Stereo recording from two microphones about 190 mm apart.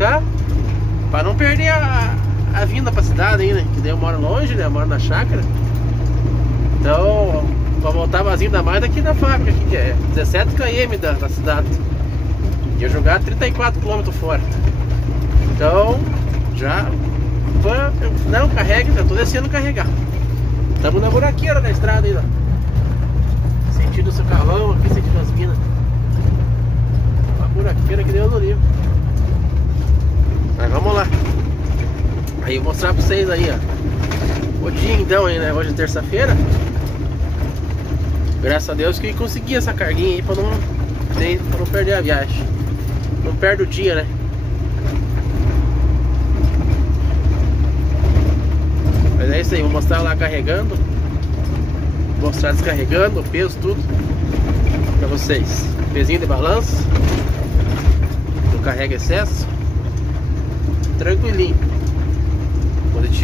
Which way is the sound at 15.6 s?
10° right (ahead or behind).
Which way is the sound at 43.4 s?
10° right (ahead or behind).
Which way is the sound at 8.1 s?
Centre (ahead or behind).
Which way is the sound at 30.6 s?
15° right (ahead or behind).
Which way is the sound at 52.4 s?
10° right (ahead or behind).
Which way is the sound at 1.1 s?
Centre (ahead or behind).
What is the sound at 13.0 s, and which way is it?
Speech, 10° right (ahead or behind).